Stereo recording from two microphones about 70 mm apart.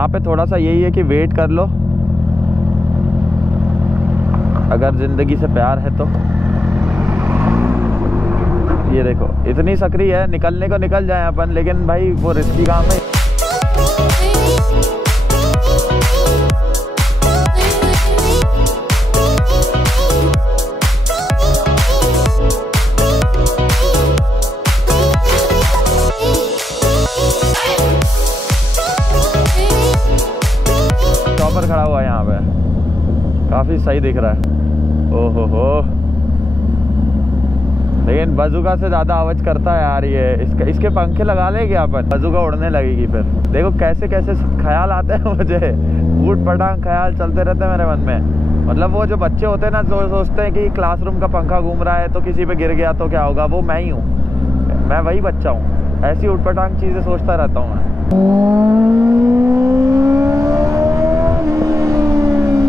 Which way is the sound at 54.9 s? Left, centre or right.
Right.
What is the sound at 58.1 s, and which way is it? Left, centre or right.
Vehicle, right.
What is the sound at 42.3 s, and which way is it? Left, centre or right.
Speech, right.